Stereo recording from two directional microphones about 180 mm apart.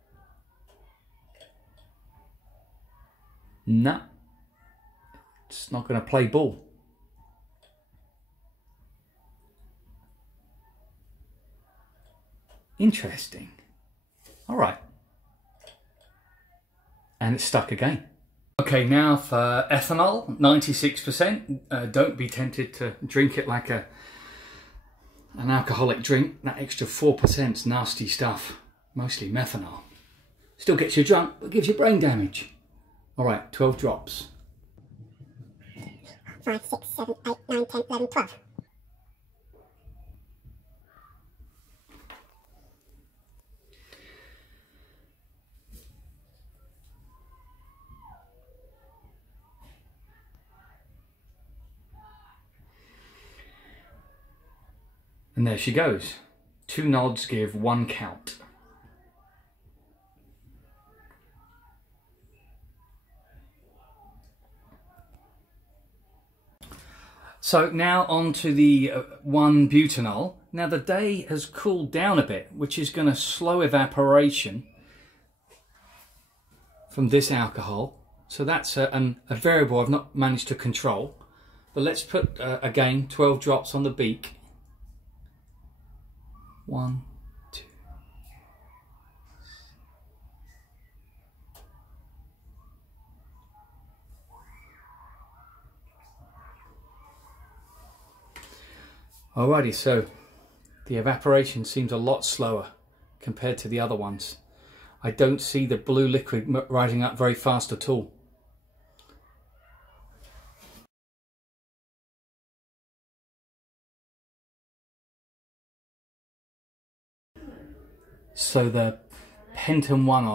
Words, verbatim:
Nah, it's not going to play ball. Interesting. All right. And it's stuck again. Okay, now for ethanol, ninety-six percent. Uh, don't be tempted to drink it like a an alcoholic drink. That extra four percent is nasty stuff, mostly methanol. Still gets you drunk, but gives you brain damage. All right, twelve drops. five, six, seven, eight, nine, ten, eleven, twelve. And there she goes. Two nods give one count. So now on to the uh, one butanol. Now the day has cooled down a bit, which is going to slow evaporation from this alcohol. So that's a, an, a variable I've not managed to control. But let's put, uh, again, twelve drops on the beak. One, two. Alrighty, so the evaporation seems a lot slower compared to the other ones. I don't see the blue liquid rising up very fast at all. So the Penton one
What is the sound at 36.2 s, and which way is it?
A woman's voice, 20° right (ahead or behind).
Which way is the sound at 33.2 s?
30° right (ahead or behind).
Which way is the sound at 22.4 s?
5° right (ahead or behind).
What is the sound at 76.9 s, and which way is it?
Speech, 35° right (ahead or behind).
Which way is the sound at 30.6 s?
25° right (ahead or behind).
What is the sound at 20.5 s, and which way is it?
Speech, 45° right (ahead or behind).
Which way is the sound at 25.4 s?
30° right (ahead or behind).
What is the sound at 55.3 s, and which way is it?
Speech, 10° left (ahead or behind).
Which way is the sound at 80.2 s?
30° right (ahead or behind).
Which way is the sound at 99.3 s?
20° right (ahead or behind).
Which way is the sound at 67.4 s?
5° right (ahead or behind).